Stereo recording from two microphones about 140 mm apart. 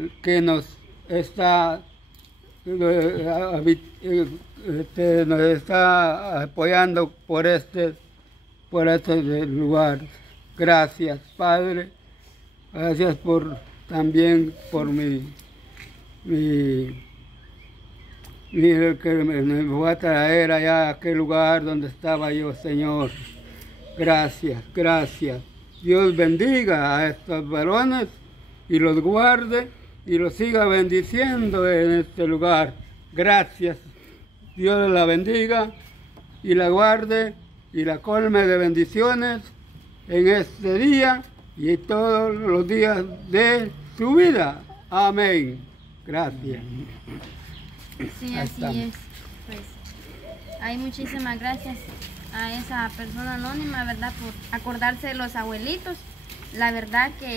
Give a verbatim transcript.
que nos está, este, nos está apoyando por este, por este lugar. Gracias, Padre. Gracias por también por mi, mi, mi que me, me voy a traer allá a aquel lugar donde estaba yo, Señor. Gracias, gracias. Dios bendiga a estos varones y los guarde y los siga bendiciendo en este lugar. Gracias. Dios la bendiga y la guarde y la colme de bendiciones en este día y todos los días de su vida. Amén. Gracias. Sí, así es. Pues hay muchísimas gracias a esa persona anónima, ¿verdad?, por acordarse de los abuelitos. La verdad que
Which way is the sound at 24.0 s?
25° left (ahead or behind).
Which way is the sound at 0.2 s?
40° left (ahead or behind).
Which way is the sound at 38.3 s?
25° left (ahead or behind).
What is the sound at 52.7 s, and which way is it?
Speech, 5° left (ahead or behind).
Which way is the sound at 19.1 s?
20° left (ahead or behind).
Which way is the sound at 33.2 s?
50° left (ahead or behind).